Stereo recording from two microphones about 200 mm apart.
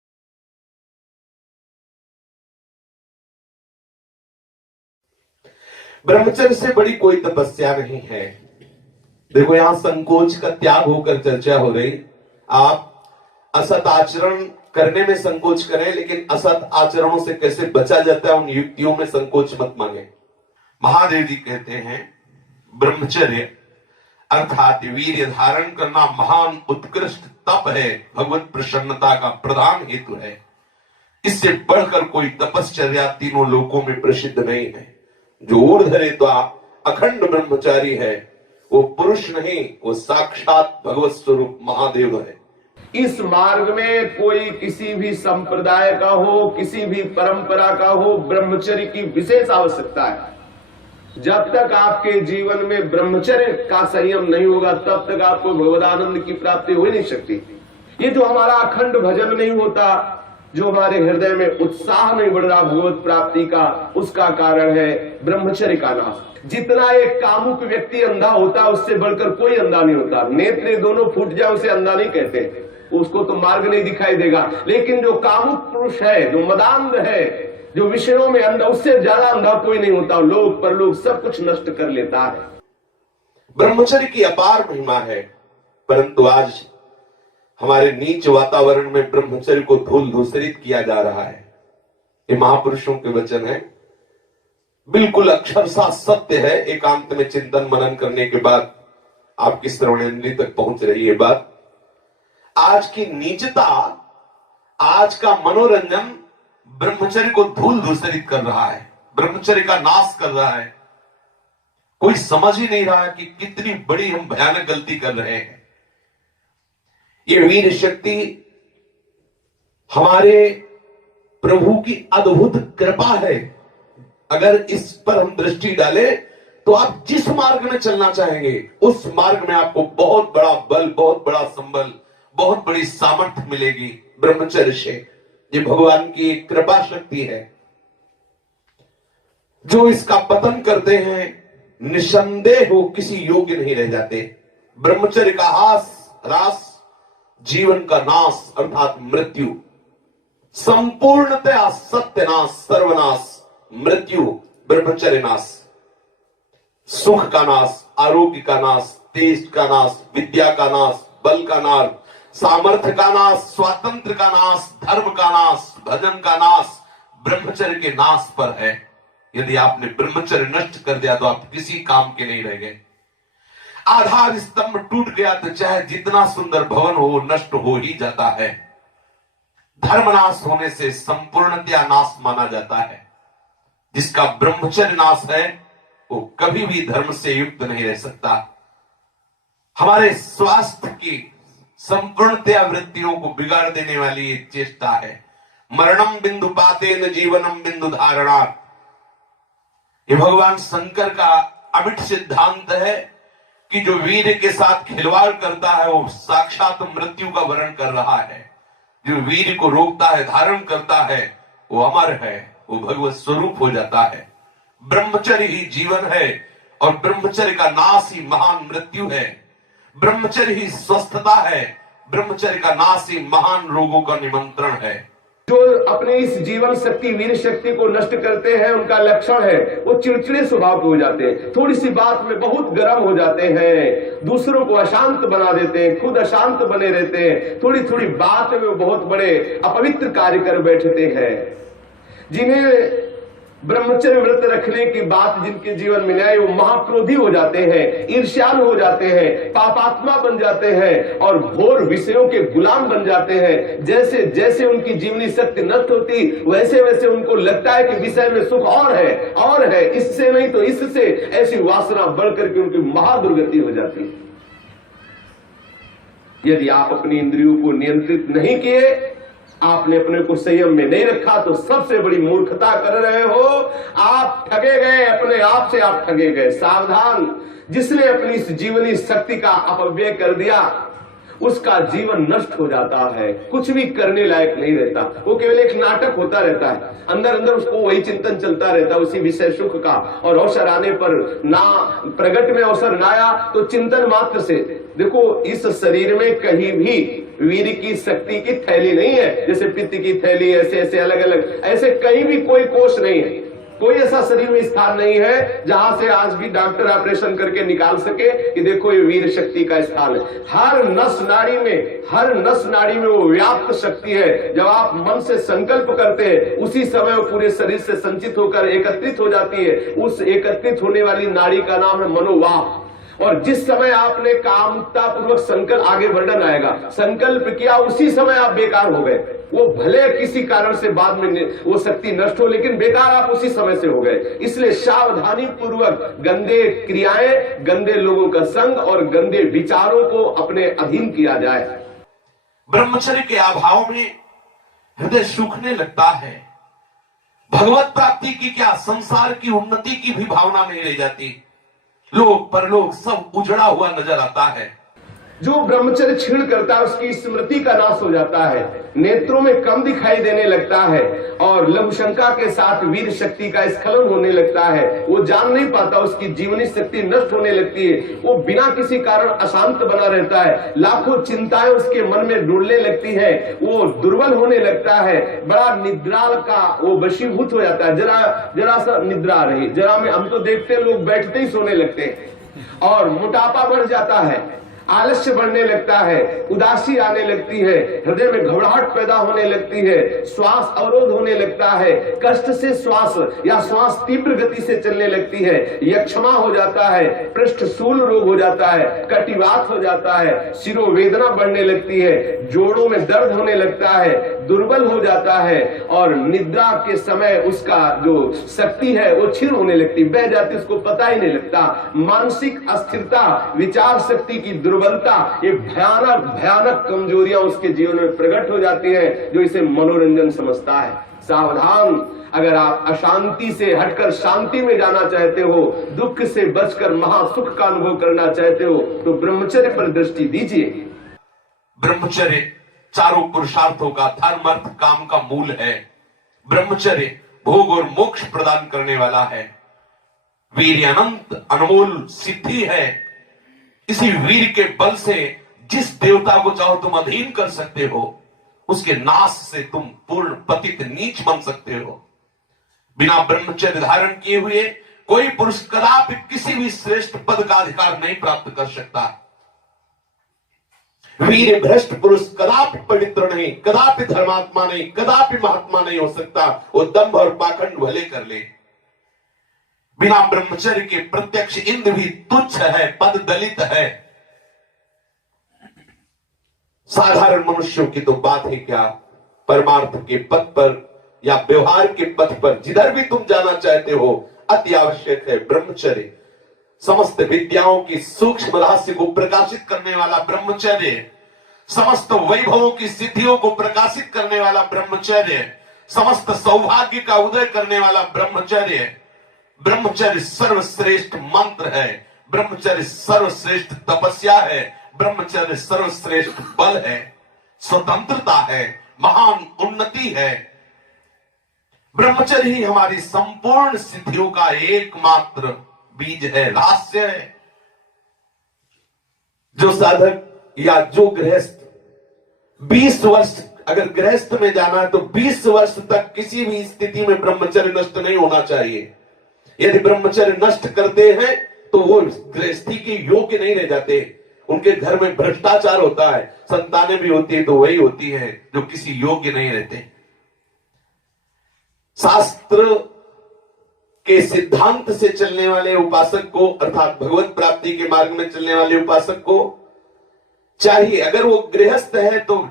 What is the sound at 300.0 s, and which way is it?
A man's voice, 55° left (ahead or behind).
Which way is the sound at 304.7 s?
55° left (ahead or behind).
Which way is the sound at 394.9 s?
55° left (ahead or behind).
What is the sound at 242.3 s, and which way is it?
A man's voice, 55° left (ahead or behind).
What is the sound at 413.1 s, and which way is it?
A man's voice, 55° left (ahead or behind).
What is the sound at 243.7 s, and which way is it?
A man's voice, 55° left (ahead or behind).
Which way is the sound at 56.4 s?
55° left (ahead or behind).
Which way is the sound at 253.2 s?
55° left (ahead or behind).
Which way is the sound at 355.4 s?
55° left (ahead or behind).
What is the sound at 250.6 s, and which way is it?
A man's voice, 55° left (ahead or behind).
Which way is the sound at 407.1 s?
55° left (ahead or behind).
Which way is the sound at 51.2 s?
55° left (ahead or behind).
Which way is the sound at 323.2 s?
55° left (ahead or behind).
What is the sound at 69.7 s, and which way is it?
A man's voice, 55° left (ahead or behind).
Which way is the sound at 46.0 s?
55° left (ahead or behind).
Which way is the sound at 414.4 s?
55° left (ahead or behind).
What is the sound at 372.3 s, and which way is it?
A man's voice, 55° left (ahead or behind).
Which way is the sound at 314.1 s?
55° left (ahead or behind).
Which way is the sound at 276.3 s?
55° left (ahead or behind).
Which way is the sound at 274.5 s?
55° left (ahead or behind).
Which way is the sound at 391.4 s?
55° left (ahead or behind).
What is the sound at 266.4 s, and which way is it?
A man's voice, 55° left (ahead or behind).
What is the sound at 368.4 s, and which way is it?
A man's voice, 55° left (ahead or behind).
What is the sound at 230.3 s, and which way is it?
A man's voice, 55° left (ahead or behind).